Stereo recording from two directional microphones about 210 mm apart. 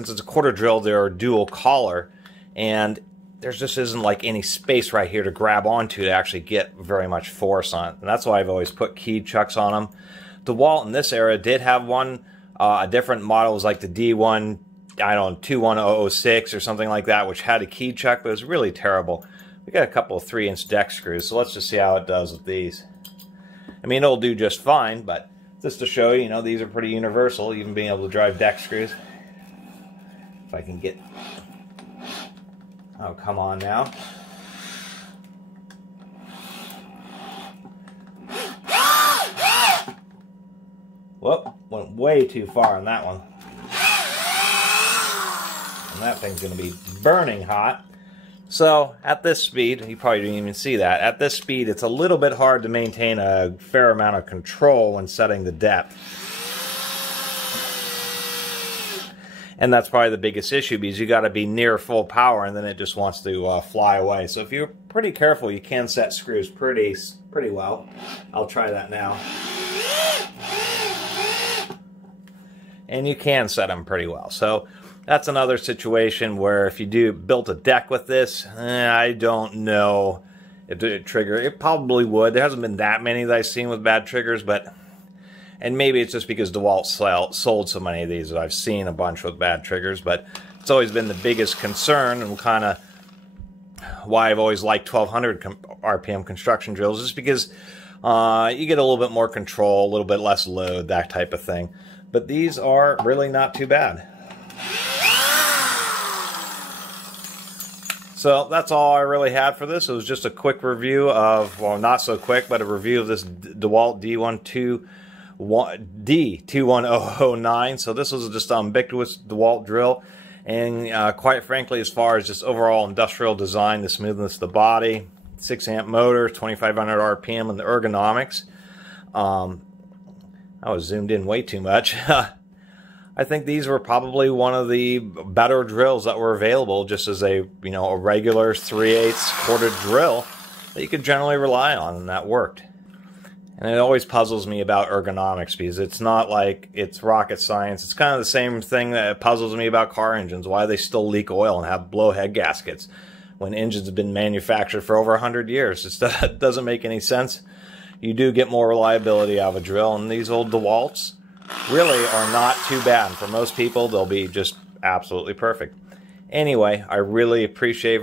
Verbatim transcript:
Since it's a quarter drill, they're a dual collar, and there just isn't like any space right here to grab onto to actually get very much force on it. And that's why I've always put keyed chucks on them. DeWalt in this era did have one, uh, a different model. It was like the D one, I don't know, two one oh oh six or something like that, which had a keyed chuck, but it was really terrible. We got a couple of three inch deck screws, so let's just see how it does with these. I mean, it'll do just fine, but just to show you, you know, these are pretty universal, even being able to drive deck screws. If I can get... Oh, come on now. Whoop, went way too far on that one. And that thing's going to be burning hot. So, at this speed, you probably didn't even see that, at this speed it's a little bit hard to maintain a fair amount of control when setting the depth. And that's probably the biggest issue, because you got to be near full power and then it just wants to uh, fly away. So if you're pretty careful, you can set screws pretty, pretty well. I'll try that now. And you can set them pretty well. So that's another situation where if you do built a deck with this, eh, I don't know if it trigger. It probably would. There hasn't been that many that I've seen with bad triggers, but... And maybe it's just because DeWalt sell, sold so many of these that I've seen a bunch with bad triggers, but it's always been the biggest concern, and kind of why I've always liked twelve hundred R P M construction drills, just because uh, you get a little bit more control, a little bit less load, that type of thing. But these are really not too bad. So that's all I really had for this. It was just a quick review of, well, not so quick, but a review of this DeWalt D one two D two one oh oh nine. So this was just an ubiquitous DeWalt drill, and uh, quite frankly, as far as just overall industrial design, the smoothness of the body, six amp motor, twenty-five hundred R P M, and the ergonomics, um, I was zoomed in way too much. I think these were probably one of the better drills that were available, just as a, you know, a regular three eighths quarter drill that you could generally rely on, and that worked. And it always puzzles me about ergonomics, because it's not like it's rocket science. It's kind of the same thing that puzzles me about car engines. Why they still leak oil and have blowhead gaskets when engines have been manufactured for over a hundred years. It just doesn't make any sense. You do get more reliability out of a drill, and these old DeWalts really are not too bad. For most people, they'll be just absolutely perfect. Anyway, I really appreciate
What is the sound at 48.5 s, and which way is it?
Speech, 15° left (ahead or behind).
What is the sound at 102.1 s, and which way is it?
Speech, 35° left (ahead or behind).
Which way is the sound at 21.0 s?
20° left (ahead or behind).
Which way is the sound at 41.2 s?
30° left (ahead or behind).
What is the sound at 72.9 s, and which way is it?
Speech, 30° left (ahead or behind).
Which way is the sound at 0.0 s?
5° right (ahead or behind).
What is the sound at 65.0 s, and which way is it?
Speech, 25° left (ahead or behind).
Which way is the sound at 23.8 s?
Centre (ahead or behind).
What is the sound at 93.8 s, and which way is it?
Speech, centre (ahead or behind).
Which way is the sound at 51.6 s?
15° left (ahead or behind).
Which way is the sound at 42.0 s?
40° left (ahead or behind).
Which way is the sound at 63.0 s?
30° left (ahead or behind).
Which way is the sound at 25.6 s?
35° left (ahead or behind).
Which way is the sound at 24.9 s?
25° left (ahead or behind).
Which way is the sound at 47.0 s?
30° left (ahead or behind).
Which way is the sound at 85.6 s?
Centre (ahead or behind).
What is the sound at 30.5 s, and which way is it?
Speech, 45° left (ahead or behind).